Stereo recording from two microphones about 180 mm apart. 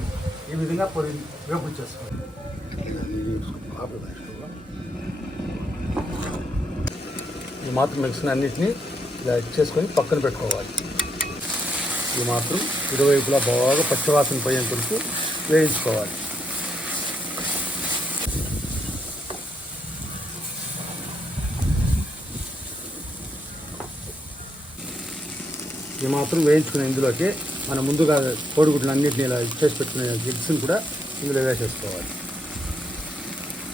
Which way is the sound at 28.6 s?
25° right (ahead or behind).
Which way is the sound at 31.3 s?
5° right (ahead or behind).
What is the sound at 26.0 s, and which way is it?
Speech, centre (ahead or behind).